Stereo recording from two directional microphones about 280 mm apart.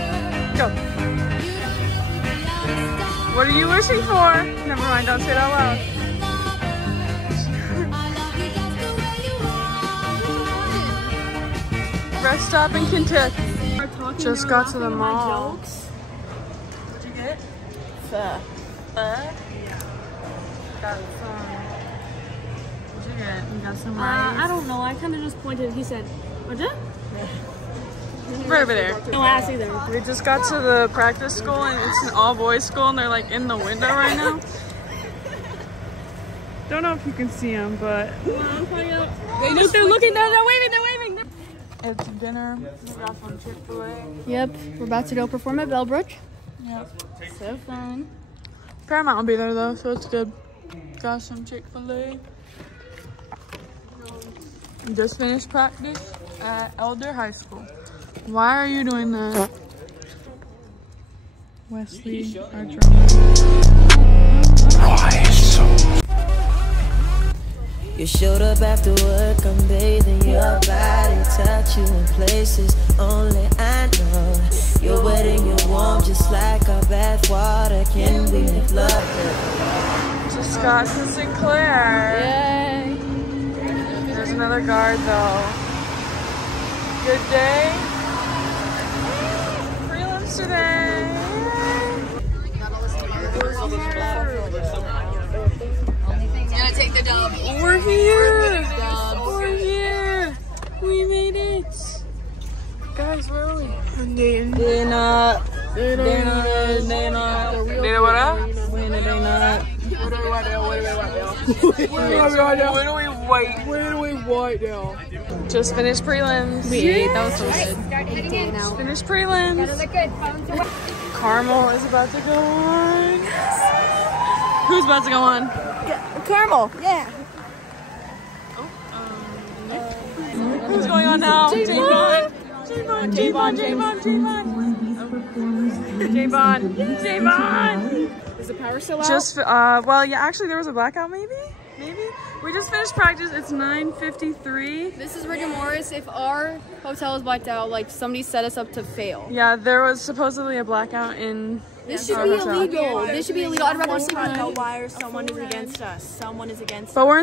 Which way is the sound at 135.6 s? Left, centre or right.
Centre.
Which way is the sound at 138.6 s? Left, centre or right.
Right.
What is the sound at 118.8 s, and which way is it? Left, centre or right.
A capella, centre.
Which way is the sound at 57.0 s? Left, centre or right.
Centre.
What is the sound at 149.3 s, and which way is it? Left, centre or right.
A woman's voice, centre.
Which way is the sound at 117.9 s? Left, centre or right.
Left.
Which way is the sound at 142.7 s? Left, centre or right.
Centre.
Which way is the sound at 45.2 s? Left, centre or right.
Centre.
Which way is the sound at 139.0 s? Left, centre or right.
Centre.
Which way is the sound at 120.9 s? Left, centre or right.
Centre.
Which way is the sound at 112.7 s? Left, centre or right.
Centre.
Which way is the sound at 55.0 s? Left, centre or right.
Centre.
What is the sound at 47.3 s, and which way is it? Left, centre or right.
Speech, centre.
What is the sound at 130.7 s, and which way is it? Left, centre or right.
Speech, centre.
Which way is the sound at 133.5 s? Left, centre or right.
Centre.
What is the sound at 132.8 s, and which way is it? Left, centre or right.
Speech, centre.